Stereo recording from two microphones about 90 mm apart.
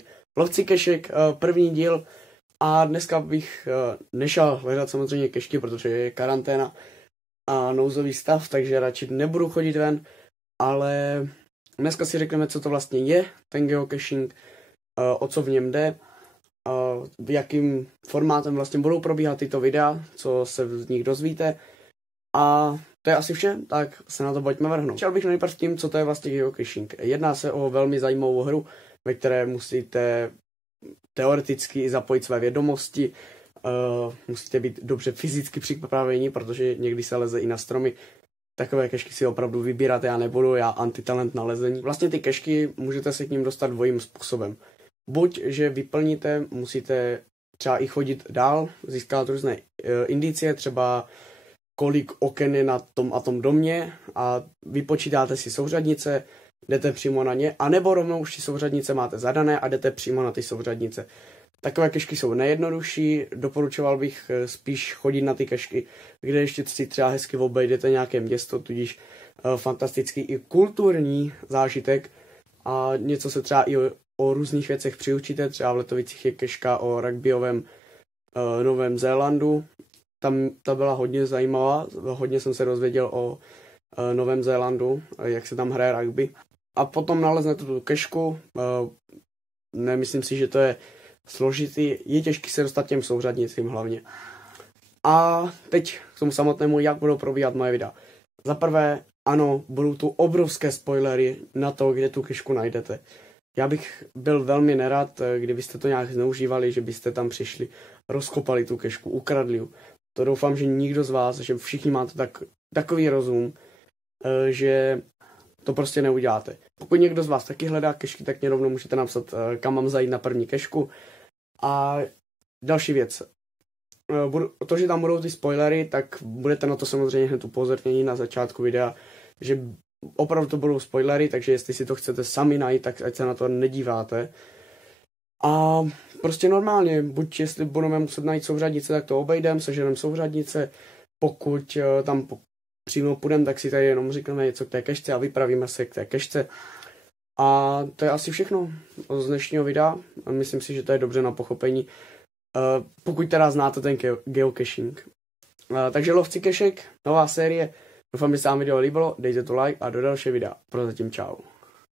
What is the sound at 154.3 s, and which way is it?
Speech, 10° right (ahead or behind).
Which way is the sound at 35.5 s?
25° right (ahead or behind).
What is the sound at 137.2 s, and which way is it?
Speech, 5° right (ahead or behind).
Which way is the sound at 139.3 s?
15° right (ahead or behind).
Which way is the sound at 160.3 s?
20° right (ahead or behind).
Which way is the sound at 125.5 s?
30° right (ahead or behind).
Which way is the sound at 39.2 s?
20° right (ahead or behind).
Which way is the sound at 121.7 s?
5° right (ahead or behind).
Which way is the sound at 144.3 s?
20° right (ahead or behind).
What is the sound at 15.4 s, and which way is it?
Speech, 15° right (ahead or behind).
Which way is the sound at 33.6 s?
5° right (ahead or behind).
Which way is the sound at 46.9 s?
25° right (ahead or behind).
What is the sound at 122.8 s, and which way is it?
Speech, 35° right (ahead or behind).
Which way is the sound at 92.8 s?
20° right (ahead or behind).